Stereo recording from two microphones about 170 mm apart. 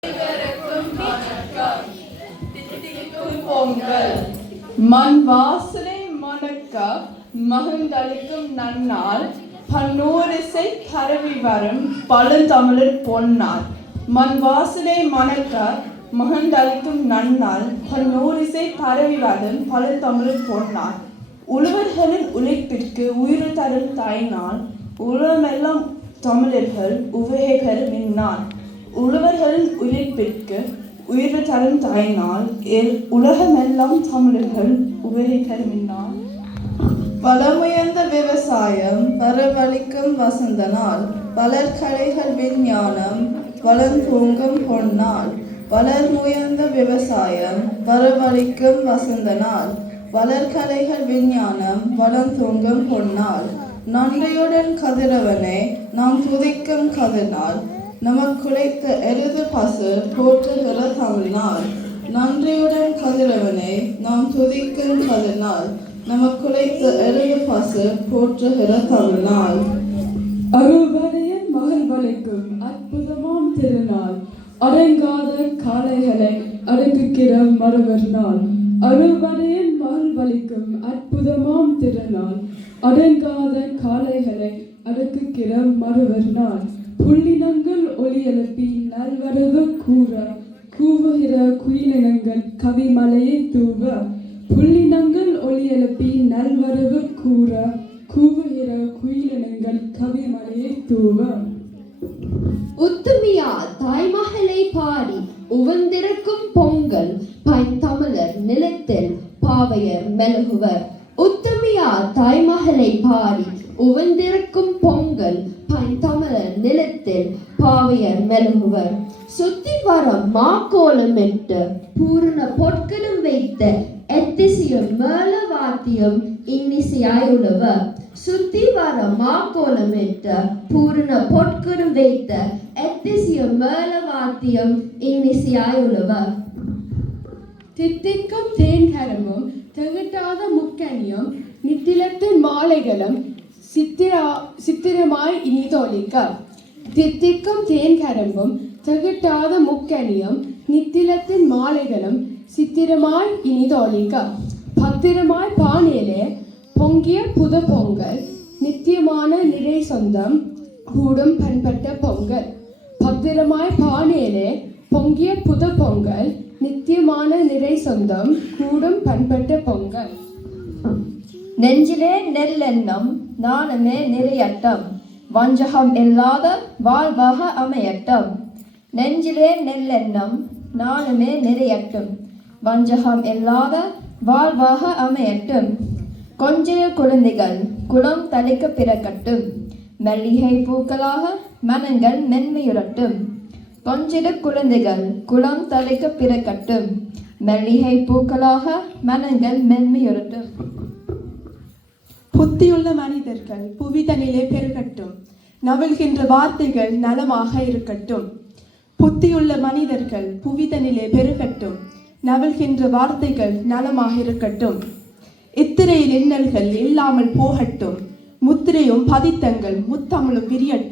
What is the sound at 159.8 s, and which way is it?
Speech, 20° left (ahead or behind).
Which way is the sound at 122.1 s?
55° left (ahead or behind).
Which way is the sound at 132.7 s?
65° left (ahead or behind).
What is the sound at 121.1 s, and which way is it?
A woman's voice, 45° left (ahead or behind).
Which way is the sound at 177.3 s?
35° left (ahead or behind).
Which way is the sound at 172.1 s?
35° left (ahead or behind).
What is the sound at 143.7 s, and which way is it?
A woman's voice, 40° left (ahead or behind).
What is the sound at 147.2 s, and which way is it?
A woman's voice, 40° left (ahead or behind).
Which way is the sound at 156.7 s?
40° left (ahead or behind).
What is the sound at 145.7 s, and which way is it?
A woman's voice, 40° left (ahead or behind).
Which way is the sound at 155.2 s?
30° left (ahead or behind).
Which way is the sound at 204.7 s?
25° left (ahead or behind).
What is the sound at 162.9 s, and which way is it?
A woman's voice, 40° left (ahead or behind).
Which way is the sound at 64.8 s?
50° left (ahead or behind).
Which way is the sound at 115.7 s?
45° left (ahead or behind).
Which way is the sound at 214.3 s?
25° left (ahead or behind).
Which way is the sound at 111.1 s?
45° left (ahead or behind).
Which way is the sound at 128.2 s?
65° left (ahead or behind).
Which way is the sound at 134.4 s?
65° left (ahead or behind).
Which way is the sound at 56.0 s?
55° left (ahead or behind).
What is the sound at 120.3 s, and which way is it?
A woman's voice, 25° left (ahead or behind).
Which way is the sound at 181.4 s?
30° left (ahead or behind).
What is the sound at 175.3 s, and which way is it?
A woman's voice, 35° left (ahead or behind).